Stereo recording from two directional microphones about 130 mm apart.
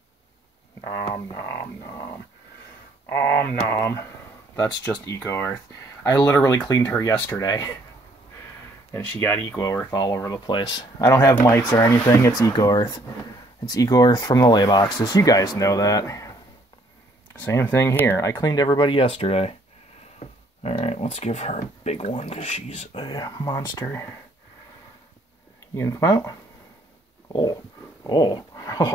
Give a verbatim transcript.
Nom, nom, nom. Om, nom. That's just Eco Earth. I literally cleaned her yesterday. And she got Eco Earth all over the place. I don't have mites or anything. It's Eco Earth. It's Eco Earth from the lay boxes. You guys know that. Same thing here. I cleaned everybody yesterday. Alright, let's give her a big one because she's a monster. You gonna come out? Oh. Oh.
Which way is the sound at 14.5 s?
30° left (ahead or behind).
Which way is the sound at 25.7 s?
20° left (ahead or behind).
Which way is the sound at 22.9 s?
35° left (ahead or behind).